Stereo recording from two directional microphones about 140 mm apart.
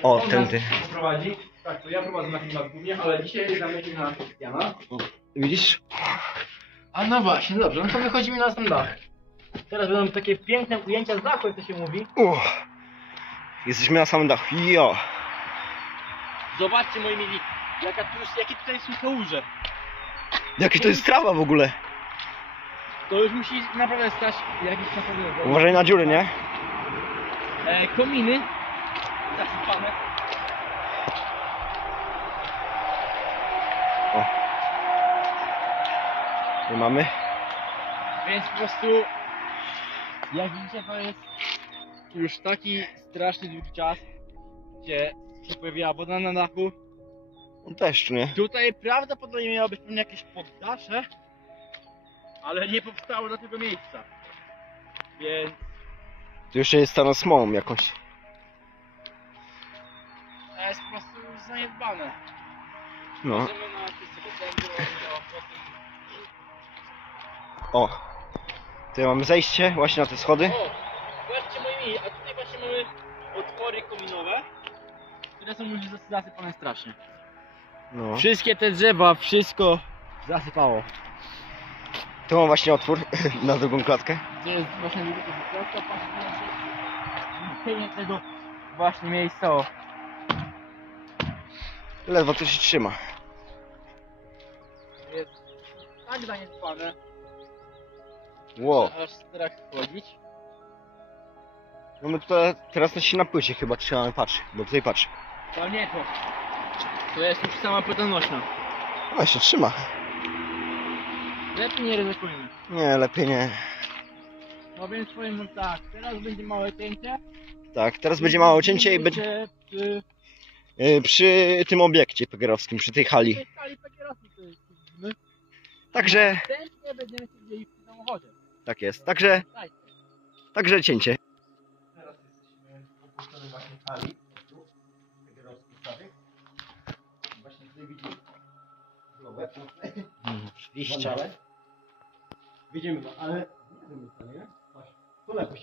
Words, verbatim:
O, ten ty. Prowadzi. Tak, to ja prowadzę na filmach głównie, ale dzisiaj zamykam na Krystiana. Widzisz? A no właśnie, dobrze, no to wychodzimy na ten dach. Teraz będą takie piękne ujęcia z dachu, jak to się mówi. Uch. Jesteśmy na samym dachu, jo! Zobaczcie, moi mili, jaka tu jest, jakie tutaj są kałuże. Jakie to jest trawa w ogóle? To już musi naprawdę stać jakiś naprawdę... Uważaj na dziury, nie? E, kominy zasypane. O. Nie mamy. Więc po prostu, jak widzicie, to jest już taki strasznie długi czas, gdzie się pojawiła woda na dachu. Deszcz, nie? Tutaj prawdopodobnie miało być pewnie jakieś poddasze, ale nie powstało do tego miejsca. Więc... Tu jeszcze jest stano smolą jakąś. To jest po prostu już zaniedbane. No. Możemy na jakieś sobie centrum, o, tutaj mamy zejście właśnie na te schody. O, zobaczcie moi mili, a tutaj właśnie mamy otwory kominowe, które są już zasypane strasznie. No. Wszystkie te drzewa, wszystko zasypało. Tu mam właśnie otwór na drugą klatkę. To jest właśnie druga klatka, patrzcie na tego właśnie miejsca. O. Ledwo to się trzyma. Jest tak zaniedbane. Wow. Aż strach wchodzić. No my tutaj teraz się na płycie chyba trzymamy, patrz, bo tutaj patrz. To nie to. To jest już sama płyta nośna. A się trzyma. Lepiej nie ryzykujmy. Nie, lepiej nie. No więc powiem wam tak, teraz będzie małe cięcie. Tak, teraz będzie małe cięcie i będzie... Przy... Yy, przy tym obiekcie pegerowskim, przy tej hali. Przy tej hali pegerowskiej to jest. Także... Następnie będziemy się widzieli w samochodzie. Tak jest, także... Także cięcie. Teraz jesteśmy w opuszczonej właśnie hali. Pegerowskiej stawy. Właśnie tutaj widzimy globę. Oczywiście. Widzimy go, ale... Nie wiem, co nie? Tu lepo się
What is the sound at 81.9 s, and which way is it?
Speech, 5° right (ahead or behind).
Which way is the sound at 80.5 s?
80° right.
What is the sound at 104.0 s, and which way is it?
Speech, 15° right (ahead or behind).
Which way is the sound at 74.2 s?
60° right (ahead or behind).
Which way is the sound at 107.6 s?
20° left (ahead or behind).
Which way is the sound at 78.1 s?
30° right (ahead or behind).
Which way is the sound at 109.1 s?
25° right (ahead or behind).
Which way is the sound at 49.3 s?
65° right (ahead or behind).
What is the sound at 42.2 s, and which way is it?
Speech, 90° right.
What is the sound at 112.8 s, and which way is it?
Speech, 20° right (ahead or behind).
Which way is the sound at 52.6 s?
45° right (ahead or behind).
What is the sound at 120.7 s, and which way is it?
Speech, 35° right (ahead or behind).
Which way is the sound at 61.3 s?
65° right (ahead or behind).